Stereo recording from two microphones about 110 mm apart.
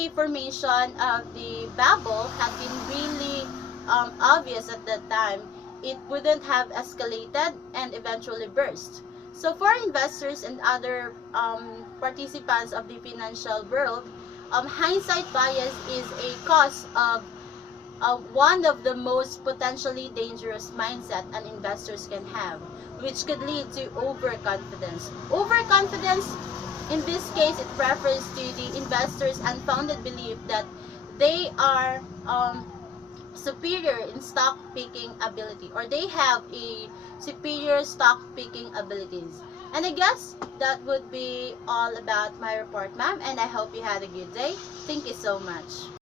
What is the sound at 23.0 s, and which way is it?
A woman's voice, 20° right (ahead or behind).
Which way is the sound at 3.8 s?
20° right (ahead or behind).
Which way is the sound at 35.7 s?
15° right (ahead or behind).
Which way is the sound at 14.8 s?
20° right (ahead or behind).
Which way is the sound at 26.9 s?
15° right (ahead or behind).